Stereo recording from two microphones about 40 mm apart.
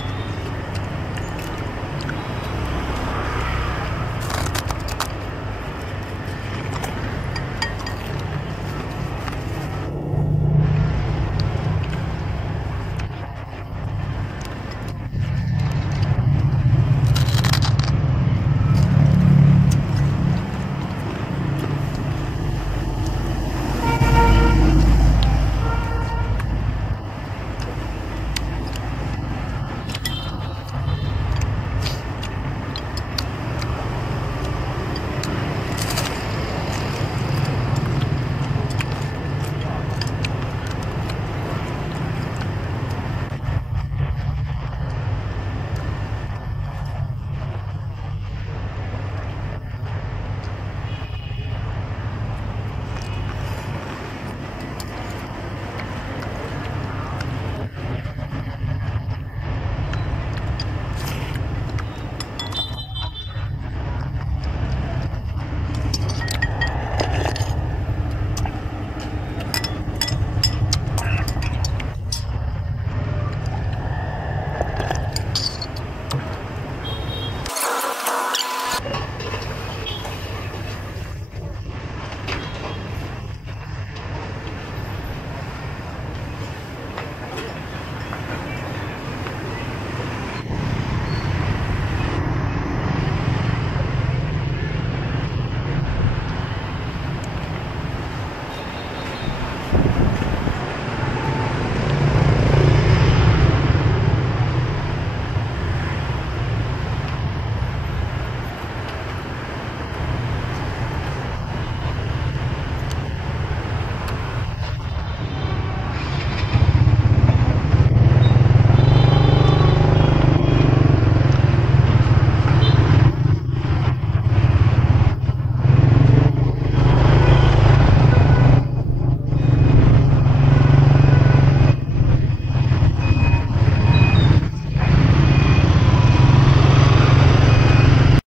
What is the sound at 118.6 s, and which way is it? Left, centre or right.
Vehicle, centre.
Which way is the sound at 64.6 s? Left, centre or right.
Centre.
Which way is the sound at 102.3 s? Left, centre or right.
Centre.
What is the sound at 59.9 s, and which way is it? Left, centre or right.
Vehicle, centre.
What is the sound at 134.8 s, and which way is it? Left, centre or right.
Vehicle, right.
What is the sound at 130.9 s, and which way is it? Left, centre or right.
Vehicle, centre.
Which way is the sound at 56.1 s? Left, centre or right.
Centre.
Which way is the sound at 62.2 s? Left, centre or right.
Left.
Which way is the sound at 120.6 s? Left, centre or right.
Right.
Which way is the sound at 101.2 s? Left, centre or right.
Centre.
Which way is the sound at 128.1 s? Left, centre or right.
Centre.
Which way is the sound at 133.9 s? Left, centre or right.
Left.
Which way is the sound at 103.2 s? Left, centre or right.
Right.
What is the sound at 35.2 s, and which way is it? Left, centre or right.
Vehicle, centre.